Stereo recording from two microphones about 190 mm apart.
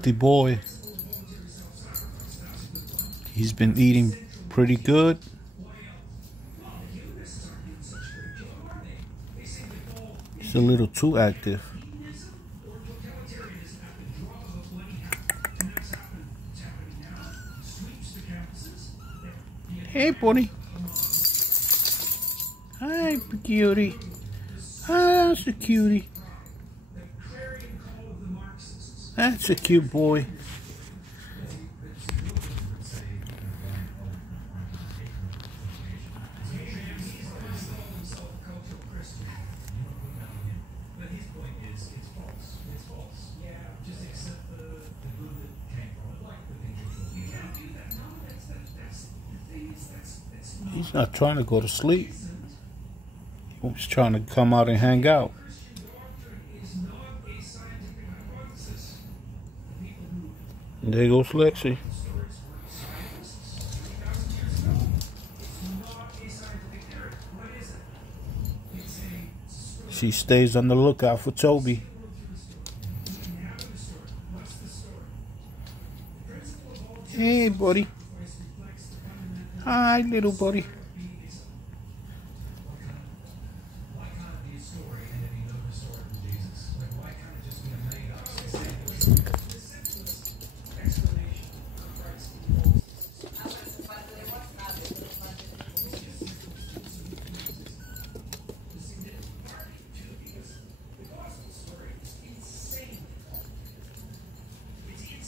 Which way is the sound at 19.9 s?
5° left (ahead or behind).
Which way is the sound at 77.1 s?
20° left (ahead or behind).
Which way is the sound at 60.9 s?
5° left (ahead or behind).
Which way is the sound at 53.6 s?
5° left (ahead or behind).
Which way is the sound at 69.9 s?
15° left (ahead or behind).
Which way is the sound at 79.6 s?
15° left (ahead or behind).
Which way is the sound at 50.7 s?
20° left (ahead or behind).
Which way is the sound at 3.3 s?
Centre (ahead or behind).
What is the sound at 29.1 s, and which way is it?
Speech, 15° left (ahead or behind).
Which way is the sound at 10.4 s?
15° left (ahead or behind).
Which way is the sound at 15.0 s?
10° left (ahead or behind).